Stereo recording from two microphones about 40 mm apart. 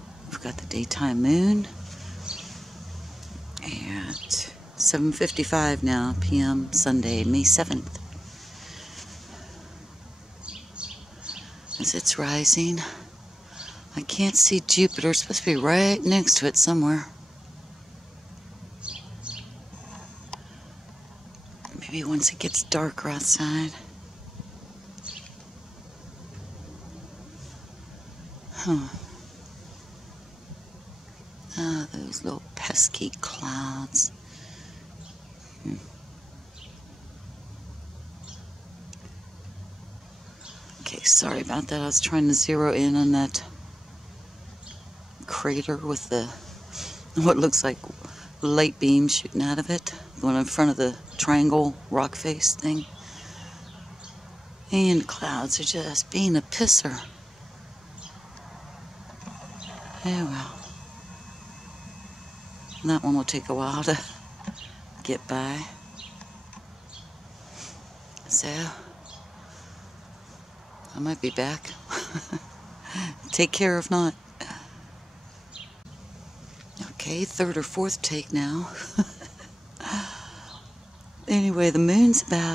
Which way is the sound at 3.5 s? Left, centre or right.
Centre.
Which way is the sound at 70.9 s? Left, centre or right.
Centre.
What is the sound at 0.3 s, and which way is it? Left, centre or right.
Speech, centre.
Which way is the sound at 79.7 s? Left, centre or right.
Centre.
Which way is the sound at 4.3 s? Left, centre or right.
Centre.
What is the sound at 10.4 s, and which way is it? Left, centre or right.
Bird, right.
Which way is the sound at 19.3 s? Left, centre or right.
Right.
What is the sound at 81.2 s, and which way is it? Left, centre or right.
Speech, centre.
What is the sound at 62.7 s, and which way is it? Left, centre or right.
Speech, centre.